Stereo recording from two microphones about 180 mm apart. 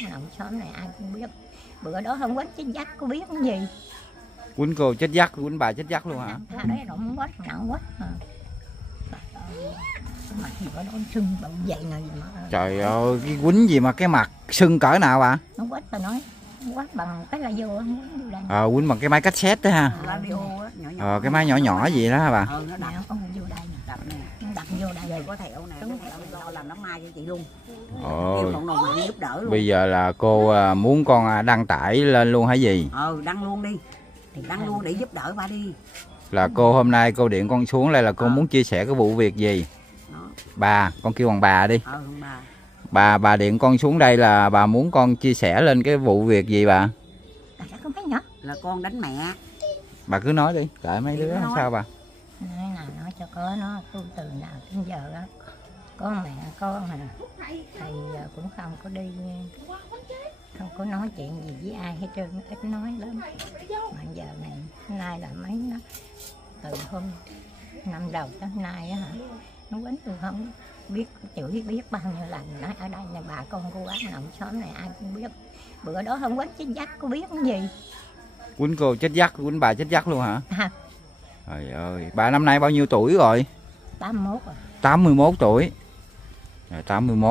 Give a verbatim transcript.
Hàng xóm này ai cũng biết. Bữa đó không quýnh chết dắt có biết cái gì. Quýnh cô chết dắt, quýnh bà chết dắt luôn hả? Đấy nó không quýnh, nặng quýnh mà. Mặt bữa đó sưng bụng vậy này mà. Trời ơi, cái quýnh gì mà cái mặt sưng cỡ nào bà? Nó quýnh bà nói. Quýnh bằng cái là vô không quýnh vô đây. Ờ, quýnh bằng cái máy cassette đó ha. Ờ, cái máy nhỏ nhỏ gì đó hả bà? Ờ, nó đập vô đây nè, đập nè. Nó đập vô đây rồi có thẹo nè, lo làm đám mai cho chị luôn. Ờ, giúp đỡ luôn. Bây giờ là cô muốn con đăng tải lên luôn hả gì? Ờ, đăng luôn đi. Thì đăng luôn để giúp đỡ bà đi. Là cô hôm nay cô điện con xuống đây là cô ờ. muốn chia sẻ cái vụ việc gì? Đó. Bà, con kêu bằng bà đi. Ờ, bà. Bà bà điện con xuống đây là bà muốn con chia sẻ lên cái vụ việc gì bà? Không thấy nhở? Là con đánh mẹ. Bà cứ nói đi, tại mấy đứa không sao bà? Nói nào nói cho có nó tu từ nào đến giờ á. Có mẹ con hả? Thầy cũng không có đi, không có nói chuyện gì với ai hết trơn, ít nói lắm. Mà giờ này, nay là mấy nó từ hôm năm đầu tới nay á hả? Nó quýnh tôi không biết chửi biết bao nhiêu lần. Nói ở đây này bà con cô bác nào xóm này ai cũng biết. Bữa đó không quýnh chết dắt có biết cái gì. Quýnh cô chết dắt, quýnh bà chết dắt luôn hả? Hả? Trời ơi, bà năm nay bao nhiêu tuổi rồi? tám mươi mốt rồi. tám mươi mốt tuổi. Rồi tám mươi mốt.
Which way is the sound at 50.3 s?
20° left (ahead or behind).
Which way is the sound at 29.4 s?
5° left (ahead or behind).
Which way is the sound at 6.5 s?
5° right (ahead or behind).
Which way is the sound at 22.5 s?
25° left (ahead or behind).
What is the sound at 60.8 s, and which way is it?
Speech, centre (ahead or behind).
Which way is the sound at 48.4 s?
20° left (ahead or behind).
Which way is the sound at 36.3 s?
5° left (ahead or behind).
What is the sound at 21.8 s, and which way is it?
Speech, centre (ahead or behind).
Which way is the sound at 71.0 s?
5° right (ahead or behind).